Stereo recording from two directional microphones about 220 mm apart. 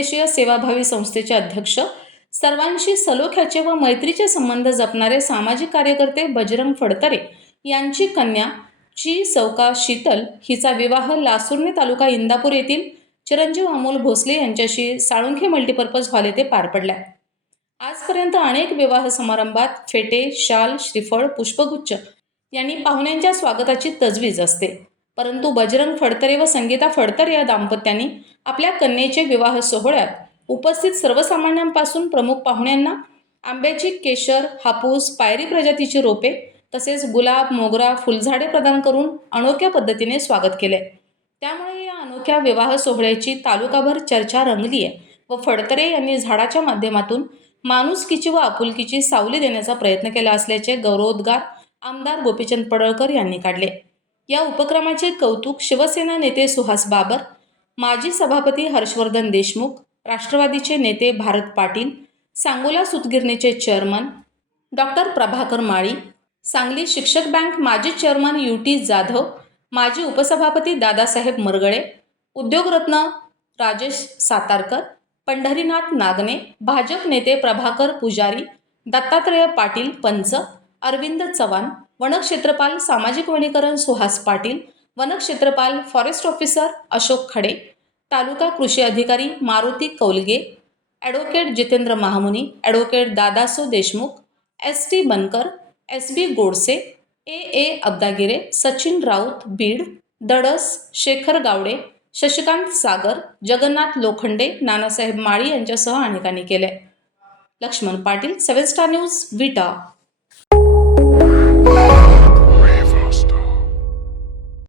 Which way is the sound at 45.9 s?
25° left (ahead or behind).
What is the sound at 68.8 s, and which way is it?
A woman's voice, 25° left (ahead or behind).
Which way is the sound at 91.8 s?
25° left (ahead or behind).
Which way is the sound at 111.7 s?
Centre (ahead or behind).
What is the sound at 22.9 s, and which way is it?
A woman's voice, 25° left (ahead or behind).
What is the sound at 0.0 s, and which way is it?
A woman's voice, 25° left (ahead or behind).